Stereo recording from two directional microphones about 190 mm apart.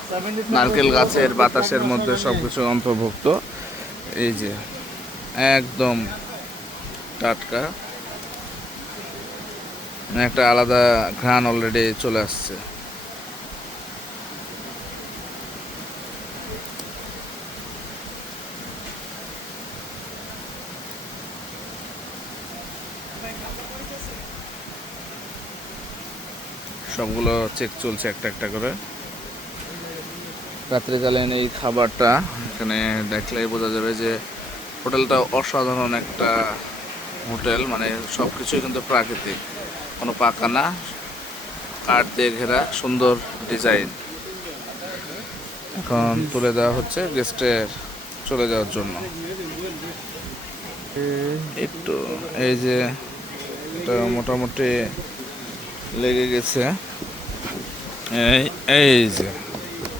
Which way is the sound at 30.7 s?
25° right (ahead or behind).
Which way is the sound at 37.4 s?
Centre (ahead or behind).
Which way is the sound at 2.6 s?
20° right (ahead or behind).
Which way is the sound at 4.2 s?
5° right (ahead or behind).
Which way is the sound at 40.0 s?
5° left (ahead or behind).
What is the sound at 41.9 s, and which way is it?
Speech, 5° left (ahead or behind).